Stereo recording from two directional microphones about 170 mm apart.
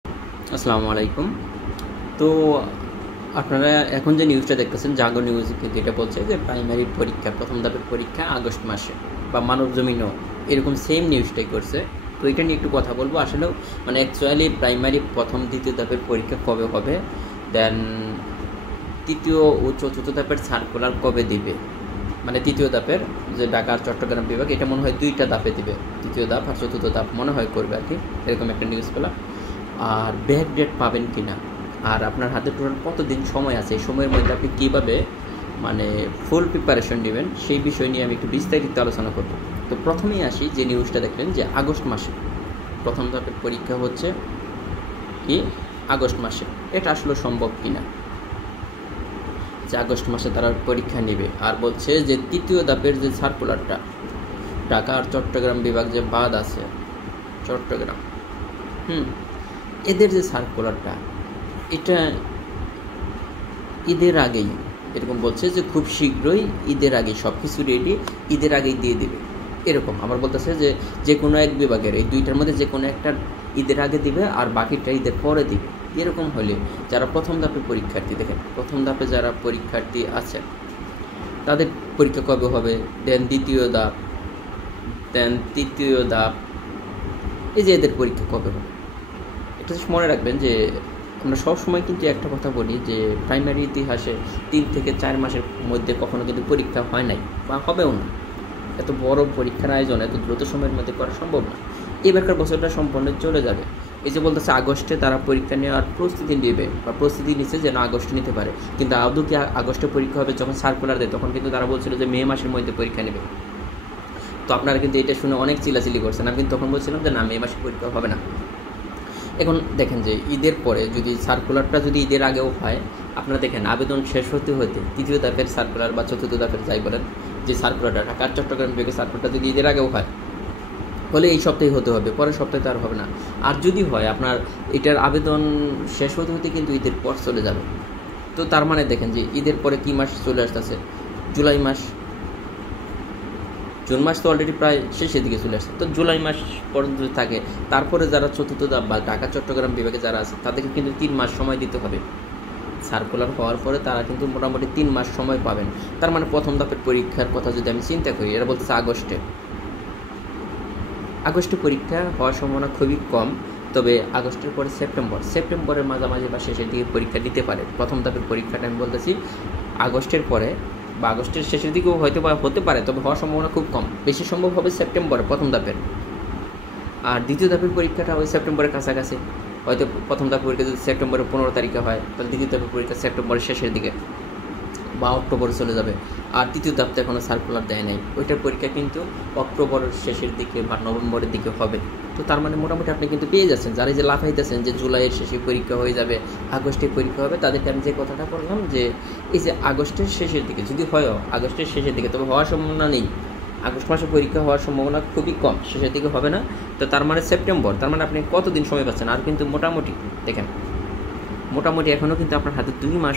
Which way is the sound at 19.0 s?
20° left (ahead or behind).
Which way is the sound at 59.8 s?
20° left (ahead or behind).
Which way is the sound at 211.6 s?
15° left (ahead or behind).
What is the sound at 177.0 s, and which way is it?
Speech, 15° left (ahead or behind).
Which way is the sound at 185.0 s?
20° left (ahead or behind).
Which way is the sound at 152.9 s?
15° left (ahead or behind).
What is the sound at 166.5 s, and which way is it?
Speech, 15° left (ahead or behind).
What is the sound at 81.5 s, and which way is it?
Speech, 25° left (ahead or behind).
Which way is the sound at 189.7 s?
20° left (ahead or behind).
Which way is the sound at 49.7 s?
25° left (ahead or behind).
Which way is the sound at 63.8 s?
20° left (ahead or behind).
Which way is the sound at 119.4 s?
20° left (ahead or behind).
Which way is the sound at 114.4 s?
20° left (ahead or behind).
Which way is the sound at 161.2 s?
20° left (ahead or behind).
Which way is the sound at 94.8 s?
15° left (ahead or behind).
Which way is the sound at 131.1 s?
20° left (ahead or behind).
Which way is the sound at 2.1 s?
15° left (ahead or behind).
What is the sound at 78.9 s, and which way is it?
Speech, 20° left (ahead or behind).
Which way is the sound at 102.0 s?
20° left (ahead or behind).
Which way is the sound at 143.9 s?
20° left (ahead or behind).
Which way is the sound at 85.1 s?
20° left (ahead or behind).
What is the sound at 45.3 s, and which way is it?
Speech, 25° left (ahead or behind).